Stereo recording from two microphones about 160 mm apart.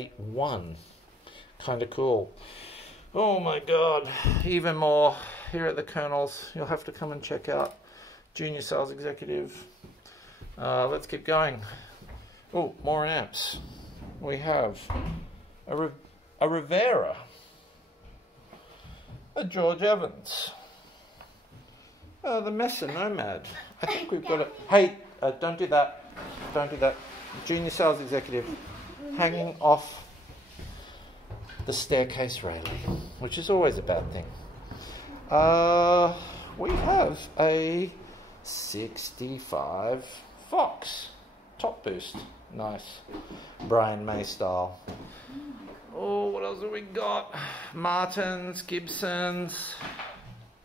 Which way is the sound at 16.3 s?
40° left (ahead or behind).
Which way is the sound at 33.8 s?
25° left (ahead or behind).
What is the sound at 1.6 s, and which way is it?
Speech, 30° left (ahead or behind).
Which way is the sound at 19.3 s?
30° left (ahead or behind).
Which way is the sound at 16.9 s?
35° left (ahead or behind).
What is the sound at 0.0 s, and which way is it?
Speech, 30° left (ahead or behind).